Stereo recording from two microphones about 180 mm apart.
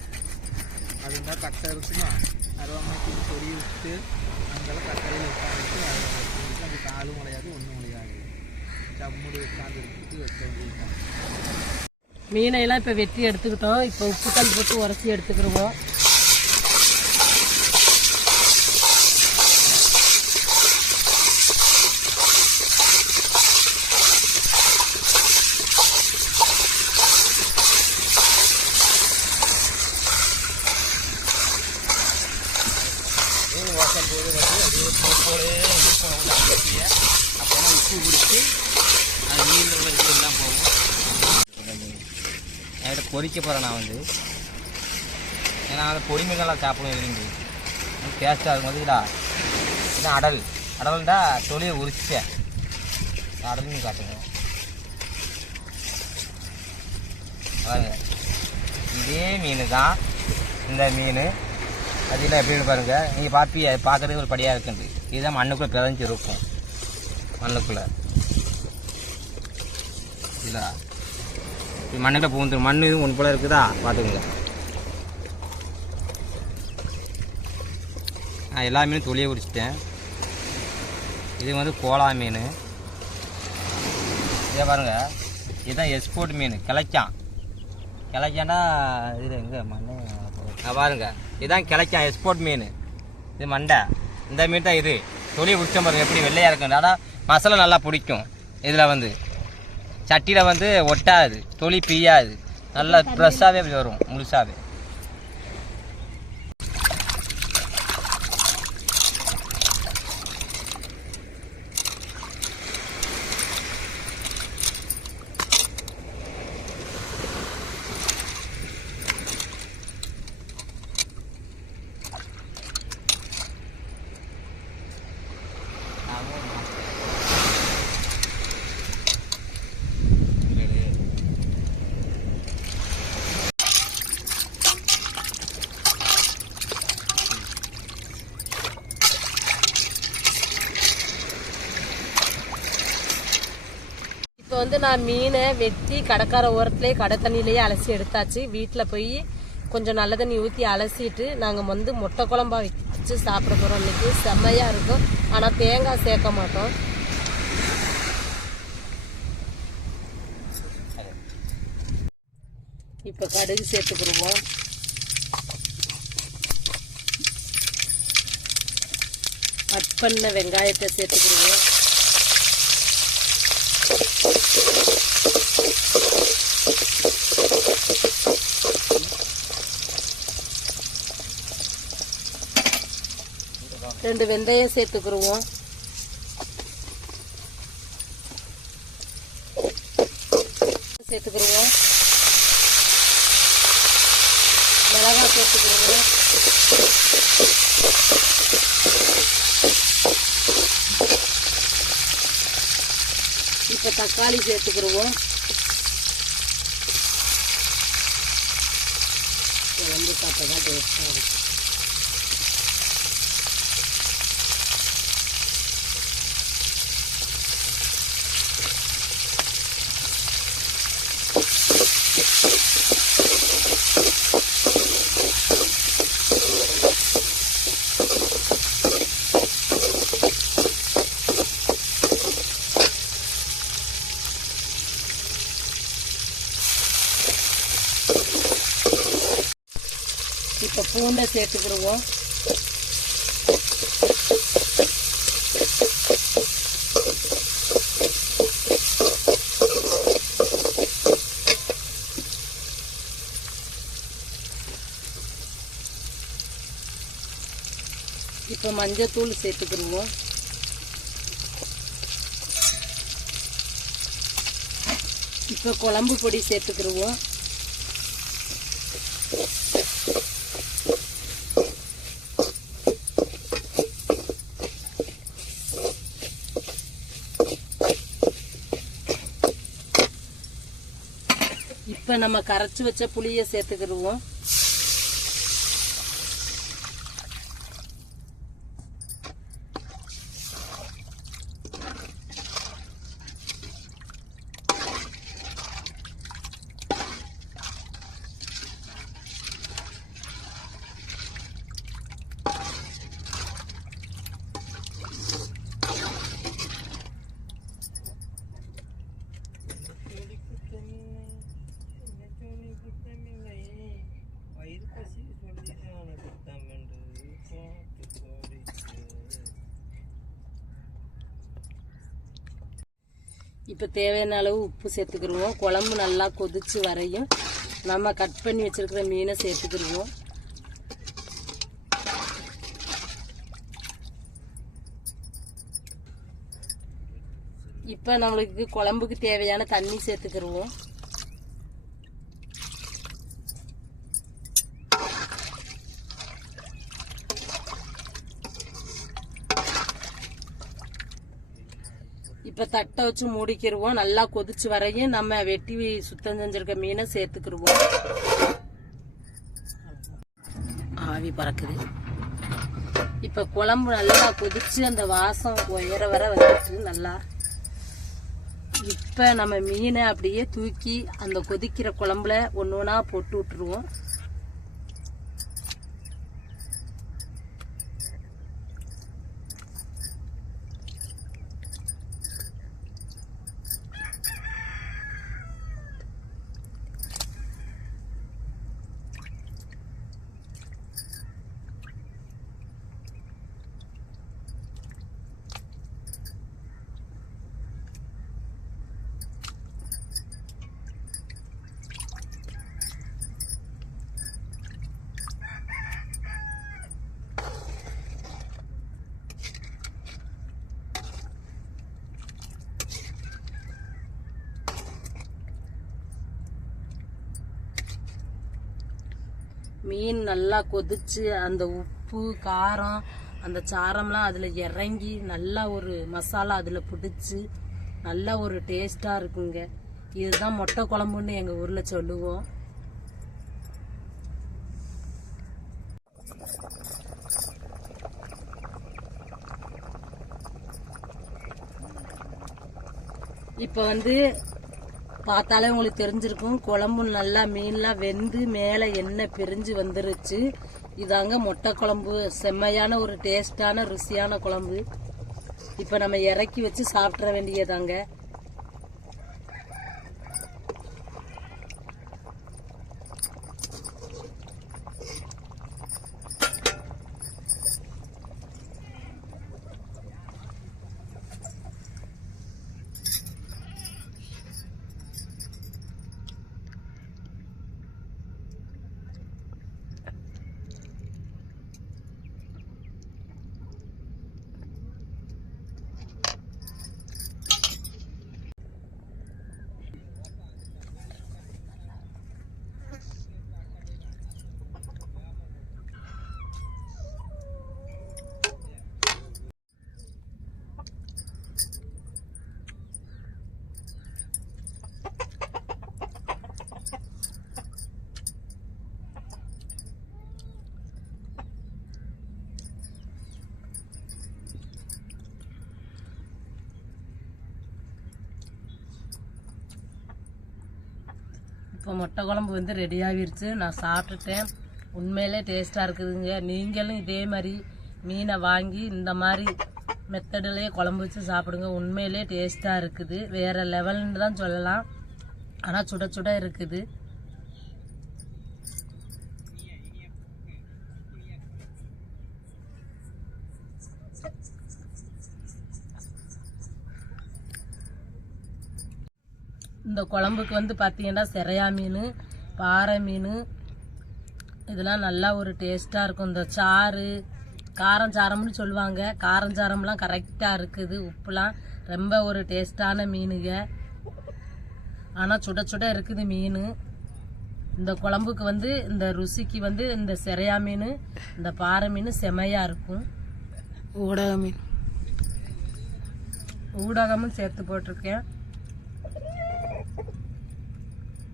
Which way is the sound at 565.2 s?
5° right (ahead or behind).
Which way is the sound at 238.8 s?
Centre (ahead or behind).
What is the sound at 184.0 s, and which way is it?
Speech, 20° left (ahead or behind).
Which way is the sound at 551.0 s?
35° right (ahead or behind).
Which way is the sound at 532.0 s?
35° right (ahead or behind).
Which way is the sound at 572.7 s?
5° right (ahead or behind).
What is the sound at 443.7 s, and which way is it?
Speech, 40° left (ahead or behind).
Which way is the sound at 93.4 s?
5° left (ahead or behind).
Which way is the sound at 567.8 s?
5° right (ahead or behind).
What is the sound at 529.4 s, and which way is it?
Chicken, 40° left (ahead or behind).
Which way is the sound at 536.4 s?
Centre (ahead or behind).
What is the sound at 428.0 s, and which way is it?
Speech, 30° right (ahead or behind).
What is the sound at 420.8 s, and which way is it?
Speech, centre (ahead or behind).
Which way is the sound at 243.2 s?
Centre (ahead or behind).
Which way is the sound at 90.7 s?
5° right (ahead or behind).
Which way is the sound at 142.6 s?
65° right (ahead or behind).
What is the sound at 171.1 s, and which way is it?
Water, centre (ahead or behind).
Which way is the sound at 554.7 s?
5° right (ahead or behind).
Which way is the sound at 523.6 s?
5° right (ahead or behind).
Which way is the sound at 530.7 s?
5° right (ahead or behind).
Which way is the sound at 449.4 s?
15° left (ahead or behind).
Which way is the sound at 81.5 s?
5° left (ahead or behind).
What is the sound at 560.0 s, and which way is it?
A woman's voice, 35° right (ahead or behind).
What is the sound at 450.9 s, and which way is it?
Speech, 50° left (ahead or behind).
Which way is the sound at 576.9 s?
5° right (ahead or behind).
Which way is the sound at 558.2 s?
5° right (ahead or behind).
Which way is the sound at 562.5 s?
5° right (ahead or behind).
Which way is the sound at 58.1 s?
45° left (ahead or behind).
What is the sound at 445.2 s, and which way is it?
Speech, 45° left (ahead or behind).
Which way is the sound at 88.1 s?
Centre (ahead or behind).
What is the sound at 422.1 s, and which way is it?
Speech, 30° right (ahead or behind).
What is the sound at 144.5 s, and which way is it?
Speech, centre (ahead or behind).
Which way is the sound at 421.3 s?
10° left (ahead or behind).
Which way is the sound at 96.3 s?
Centre (ahead or behind).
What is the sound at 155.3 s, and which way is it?
Speech, centre (ahead or behind).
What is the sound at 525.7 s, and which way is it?
Speech, 5° right (ahead or behind).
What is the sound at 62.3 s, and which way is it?
Speech, 20° left (ahead or behind).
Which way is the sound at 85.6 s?
5° right (ahead or behind).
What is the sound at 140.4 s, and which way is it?
Coin, 55° right (ahead or behind).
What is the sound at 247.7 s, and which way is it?
Stir, centre (ahead or behind).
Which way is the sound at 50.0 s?
15° left (ahead or behind).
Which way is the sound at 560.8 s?
10° right (ahead or behind).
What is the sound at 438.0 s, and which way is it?
Vehicle, 20° right (ahead or behind).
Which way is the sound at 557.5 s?
5° right (ahead or behind).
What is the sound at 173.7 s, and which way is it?
Frying, centre (ahead or behind).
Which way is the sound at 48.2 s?
5° right (ahead or behind).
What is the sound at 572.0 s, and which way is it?
A woman's voice, 35° right (ahead or behind).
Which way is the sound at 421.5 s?
Centre (ahead or behind).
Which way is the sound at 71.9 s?
5° left (ahead or behind).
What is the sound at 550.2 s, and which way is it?
Speech, 5° right (ahead or behind).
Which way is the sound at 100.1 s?
Centre (ahead or behind).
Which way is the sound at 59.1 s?
Centre (ahead or behind).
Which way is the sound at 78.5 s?
Centre (ahead or behind).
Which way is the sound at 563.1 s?
35° right (ahead or behind).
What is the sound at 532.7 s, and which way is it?
Speech, 5° right (ahead or behind).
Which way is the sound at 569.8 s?
35° right (ahead or behind).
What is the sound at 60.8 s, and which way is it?
Speech, 15° left (ahead or behind).